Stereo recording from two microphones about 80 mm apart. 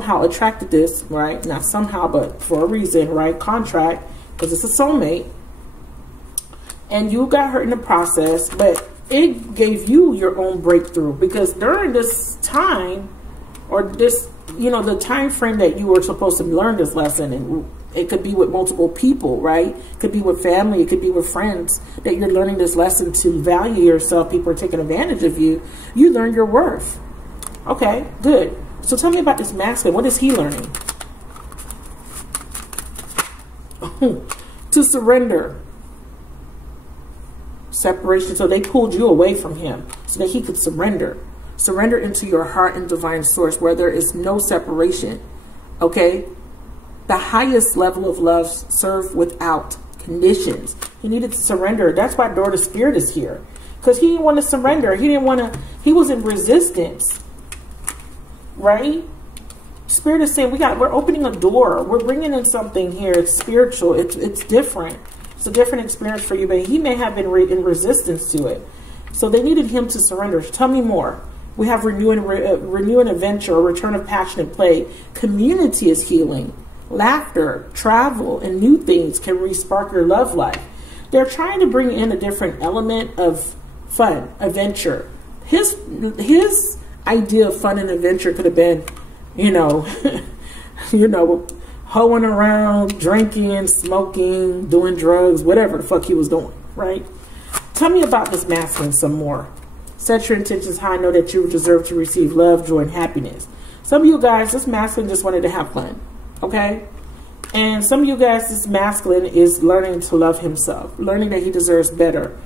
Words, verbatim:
Somehow attracted this, right? Not somehow, but for a reason, right? Contract, because it's a soulmate. And you got hurt in the process, but it gave you your own breakthrough, because during this time, or this, you know, the time frame that you were supposed to learn this lesson, and it could be with multiple people, right? It could be with family, it could be with friends, that you're learning this lesson to value yourself. People are taking advantage of you. You learn your worth. Okay, good. So tell me about this masculine. What is he learning? To surrender. Separation. So they pulled you away from him so that he could surrender. Surrender into your heart and divine source, where there is no separation. Okay? The highest level of love, serve without conditions. He needed to surrender. That's why Door to Spirit is here. Because he didn't want to surrender. He didn't want to, he was in resistance. Right? Spirit is saying we got, we're opening a door. We're bringing in something here. It's spiritual. It's, it's different. It's a different experience for you, but he may have been re in resistance to it. So they needed him to surrender. Tell me more. We have renew and, re uh, renew and adventure, a return of passion and play. Community is healing. Laughter, travel, and new things can re-spark your love life. They're trying to bring in a different element of fun, adventure. His, his idea of fun and adventure could have been, you know, you know, hoeing around, drinking, smoking, doing drugs, whatever the fuck he was doing, right? Tell me about this masculine some more. Set your intentions high. Know that you deserve to receive love, joy, and happiness. Some of you guys, this masculine just wanted to have fun, okay? And some of you guys, this masculine is learning to love himself, learning that he deserves better.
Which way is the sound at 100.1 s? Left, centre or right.
Left.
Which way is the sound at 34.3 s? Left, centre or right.
Left.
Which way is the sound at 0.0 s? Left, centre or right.
Left.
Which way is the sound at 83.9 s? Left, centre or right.
Left.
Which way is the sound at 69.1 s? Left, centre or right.
Left.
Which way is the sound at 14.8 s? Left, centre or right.
Left.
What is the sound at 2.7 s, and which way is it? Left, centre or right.
Speech, left.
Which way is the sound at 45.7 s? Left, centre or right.
Left.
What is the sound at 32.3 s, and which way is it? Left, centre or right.
Shuffling cards, centre.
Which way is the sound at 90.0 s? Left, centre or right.
Left.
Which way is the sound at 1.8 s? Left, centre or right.
Left.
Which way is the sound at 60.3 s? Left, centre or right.
Left.